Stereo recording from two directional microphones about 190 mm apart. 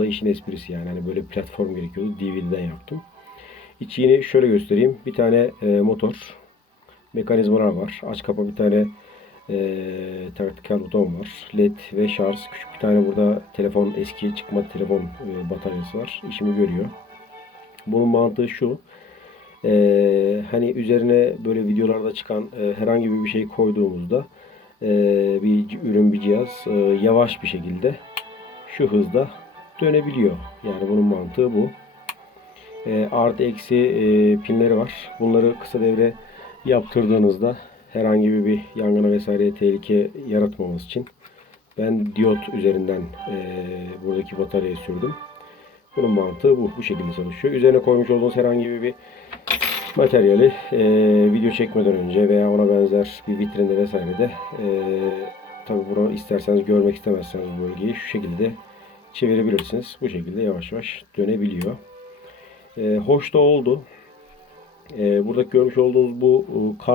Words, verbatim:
İşin esprisi yani. Hani böyle platform gerekiyordu. D V D'den yaptım. İçini şöyle göstereyim. Bir tane e, motor. Mekanizmalar var. Aç kapa bir tane e, taktikal buton var. L E D ve şarj. Küçük bir tane burada telefon, eski çıkma telefon e, bataryası var. İşimi görüyor. Bunun mantığı şu. E, hani üzerine böyle videolarda çıkan e, herhangi bir şey koyduğumuzda e, bir ürün, bir cihaz e, yavaş bir şekilde şu hızda dönebiliyor. Yani bunun mantığı bu. E, artı eksi e, pinleri var. Bunları kısa devre yaptırdığınızda herhangi bir yangına vesaire tehlike yaratmaması için ben diyot üzerinden e, buradaki bataryayı sürdüm. Bunun mantığı bu. Bu şekilde çalışıyor. Üzerine koymuş olduğunuz herhangi bir materyali e, video çekmeden önce veya ona benzer bir vitrinde vesairede e, tabi bunu isterseniz görmek istemezseniz bu bölgeyi şu şekilde çevirebilirsiniz. Bu şekilde yavaş yavaş dönebiliyor. E, hoş da oldu. E, burada görmüş olduğunuz bu kart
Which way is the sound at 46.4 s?
55° left (ahead or behind).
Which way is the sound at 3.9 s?
30° left (ahead or behind).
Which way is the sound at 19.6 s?
35° left (ahead or behind).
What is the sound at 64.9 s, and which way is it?
Speech, 40° left (ahead or behind).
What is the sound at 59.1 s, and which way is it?
Speech, 35° left (ahead or behind).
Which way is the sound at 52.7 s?
35° left (ahead or behind).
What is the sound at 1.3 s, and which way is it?
Speech, 35° left (ahead or behind).